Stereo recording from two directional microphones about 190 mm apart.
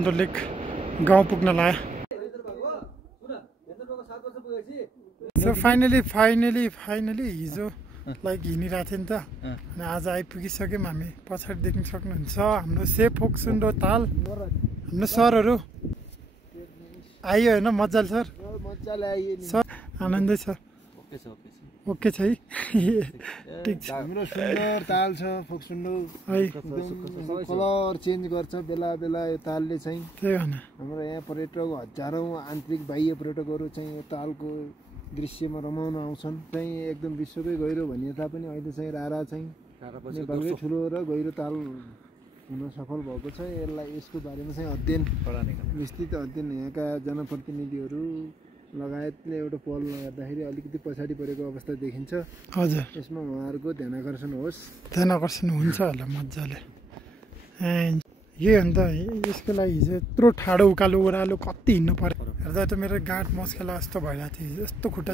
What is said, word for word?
lake गाउँ पुग्न लाग्यो सो फाइनली फाइनली फाइनली हिजो लाइक हिँडिरहेको थियो नि त अनि आज आइपुगिसक्यौँ हामी पछाडि देख्न सक्नुहुन्छ हाम्रो सेफ फोक्सुन्डो ताल हाम्रो सरहरू आयो होइन मजाले सर सर आनन्दै छ ओके छ है ठिक छ हाम्रो सुन्दर ताल छ फोक्सुन्डो है कलर चेन्ज गर्छ बेला बेला यो तालले चाहिँ त्यही हो न हाम्रो यहाँ पर्यटक हजारौँ आन्तरिक बाह्य पर्यटकहरू चाहिँ यो तालको दृश्यमा रमाउन आउँछन् चाहिँ एकदम विश्वकै गहिरो भनिए तापनि अहिले चाहिँ रारा चाहिँ नेपालकै ठुलो र गहिरो ताल हुन सफल भएको छ यसलाई यसको बारेमा चाहिँ अध्ययन विस्तृत अध्ययन यहाँका जनप्रतिनिधिहरू लगायतले एउटा पहल गर्दाखेरि अलिकति पछाडि परेको अवस्था देखिन्छ हजुर यसमा उहाँहरूको ध्यान आकर्षण होस् ध्यान आकर्षण हुन्छ होला मजाले यही हो नि त यसको लागि हिजो यत्रो ठाडो उकालो ओह्रालो कति हिँड्नु पर्यो हेर्दा त मेरो गाँठ मस्केला जस्तो भइरहेको थियो यस्तो खुट्टा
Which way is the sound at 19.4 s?
Centre (ahead or behind).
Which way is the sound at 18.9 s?
20° left (ahead or behind).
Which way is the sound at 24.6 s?
65° left (ahead or behind).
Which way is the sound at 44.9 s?
5° left (ahead or behind).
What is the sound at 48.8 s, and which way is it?
Speech, 10° right (ahead or behind).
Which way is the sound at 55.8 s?
5° left (ahead or behind).